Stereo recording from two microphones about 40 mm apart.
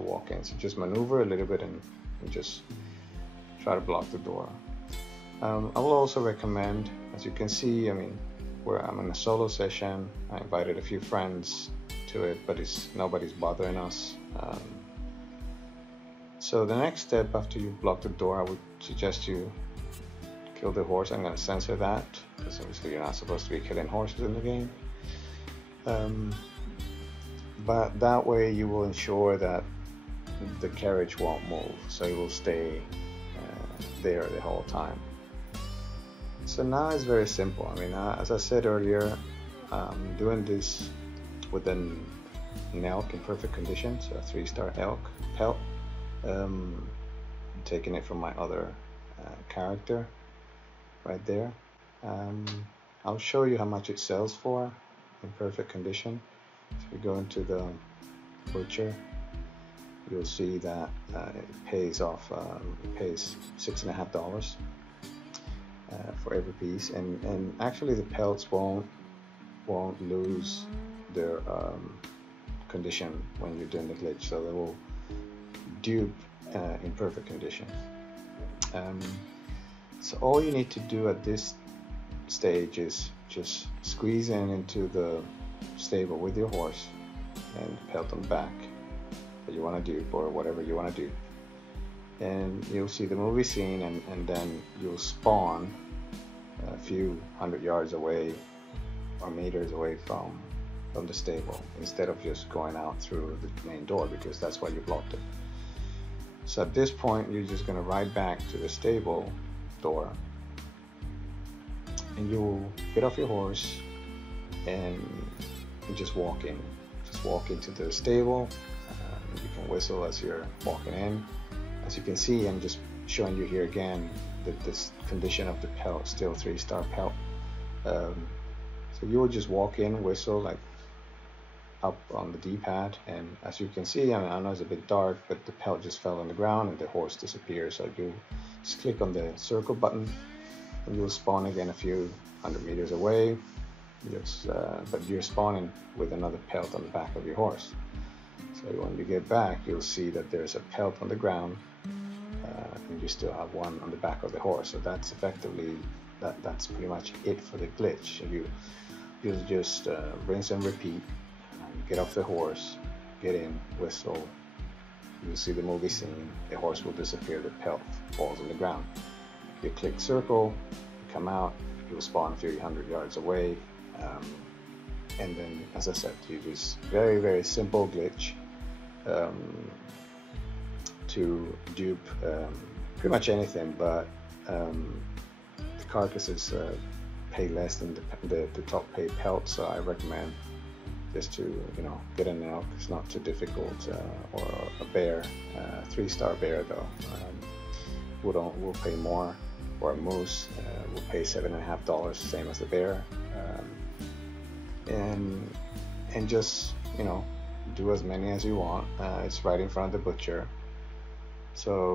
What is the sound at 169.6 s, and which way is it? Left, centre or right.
Speech, centre.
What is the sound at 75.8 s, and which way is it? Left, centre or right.
Speech, centre.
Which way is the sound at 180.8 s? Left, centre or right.
Centre.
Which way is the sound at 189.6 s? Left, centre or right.
Centre.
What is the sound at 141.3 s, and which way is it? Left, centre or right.
Speech, centre.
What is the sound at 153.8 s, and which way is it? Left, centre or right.
Speech, centre.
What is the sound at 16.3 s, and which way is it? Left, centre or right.
Speech, centre.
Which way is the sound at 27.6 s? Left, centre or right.
Centre.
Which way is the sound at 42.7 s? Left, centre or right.
Centre.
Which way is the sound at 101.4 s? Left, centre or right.
Centre.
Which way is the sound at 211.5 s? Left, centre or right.
Centre.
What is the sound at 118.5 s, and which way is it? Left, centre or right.
Music, centre.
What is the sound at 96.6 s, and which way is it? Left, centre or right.
Speech, centre.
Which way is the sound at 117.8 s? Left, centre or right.
Centre.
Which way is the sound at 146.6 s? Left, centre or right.
Centre.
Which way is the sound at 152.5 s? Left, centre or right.
Centre.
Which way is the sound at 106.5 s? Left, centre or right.
Centre.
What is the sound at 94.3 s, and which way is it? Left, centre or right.
Speech, centre.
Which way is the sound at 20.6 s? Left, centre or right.
Centre.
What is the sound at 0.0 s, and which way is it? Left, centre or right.
Speech, centre.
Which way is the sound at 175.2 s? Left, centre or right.
Centre.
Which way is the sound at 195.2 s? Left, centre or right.
Centre.